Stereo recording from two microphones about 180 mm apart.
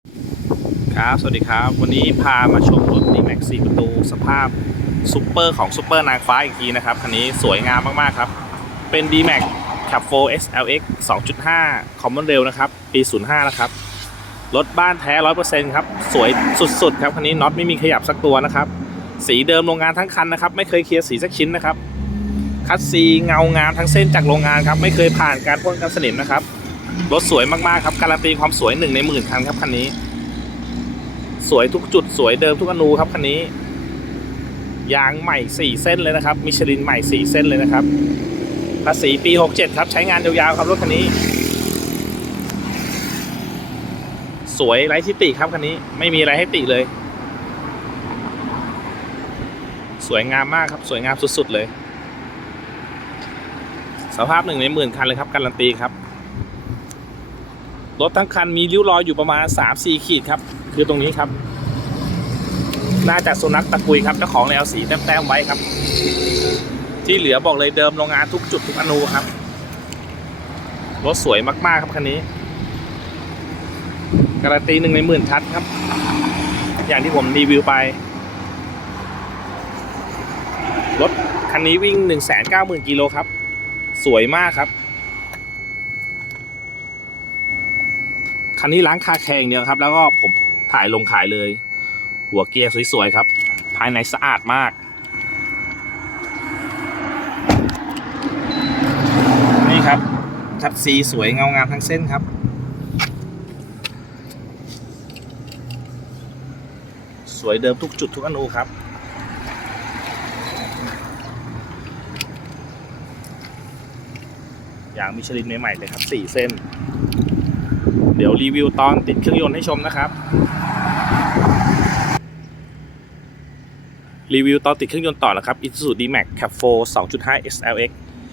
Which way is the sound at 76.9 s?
10° left (ahead or behind).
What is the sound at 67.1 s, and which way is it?
Speech, 25° right (ahead or behind).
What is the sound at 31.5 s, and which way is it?
Speech, 10° left (ahead or behind).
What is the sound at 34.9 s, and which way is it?
Speech, 15° left (ahead or behind).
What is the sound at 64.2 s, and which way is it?
Speech, 15° right (ahead or behind).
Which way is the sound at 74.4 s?
15° left (ahead or behind).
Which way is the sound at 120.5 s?
15° left (ahead or behind).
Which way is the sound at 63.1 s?
20° right (ahead or behind).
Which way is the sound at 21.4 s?
10° left (ahead or behind).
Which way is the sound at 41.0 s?
50° left (ahead or behind).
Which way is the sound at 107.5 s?
20° right (ahead or behind).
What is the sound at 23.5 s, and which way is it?
Speech, 5° left (ahead or behind).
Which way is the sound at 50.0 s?
Centre (ahead or behind).